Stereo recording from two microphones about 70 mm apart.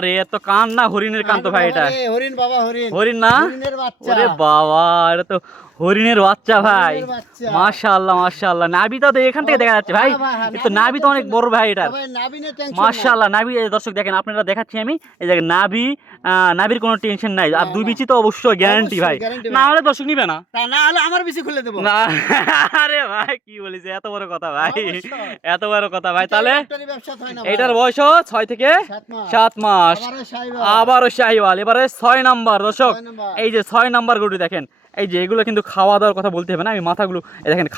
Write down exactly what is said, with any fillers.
এত কান না হরিণের কান তো ভাই, এটা হরিণ বাবা, হরিণ হরিণ না, হরিণের বাচ্চা। আরে বাবা, এটা তো হরিণের বাচ্চা ভাই, মাশাআল্লাহ মাশাআল্লাহ। নাভিটা তো এখান থেকে দেখা যাচ্ছে ভাই, এটা নাভি তো অনেক বড় ভাই এটা, মাশাআল্লাহ। নাভি দর্শক দেখেন, আপনারা দেখাচ্ছি আমি, এই দেখেন নাভি, নাভির কোনো টেনশন নাই। আর দুই বিচি তো অবশ্যই গ্যারান্টি ভাই, না হলে দর্শক নিবে না, না হলে আমার বিচি খুলে দেব। আরে ভাই কি বলিস, এত বড় কথা ভাই, এত বড় কথা ভাই। তাহলে এটার বয়স ছয় থেকে সাত মাস, আবারও শাহিওয়াল। এবারে ছয় নাম্বার দর্শক, এই যে ছয় নাম্বার গরু দেখেন, এই যে এগুলো কিন্তু খাওয়া দাওয়ার কথা বলতে হবে না, আমি মাথাগুলো দেখেন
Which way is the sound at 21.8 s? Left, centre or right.
Left.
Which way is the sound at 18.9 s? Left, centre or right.
Left.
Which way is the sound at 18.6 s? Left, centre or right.
Left.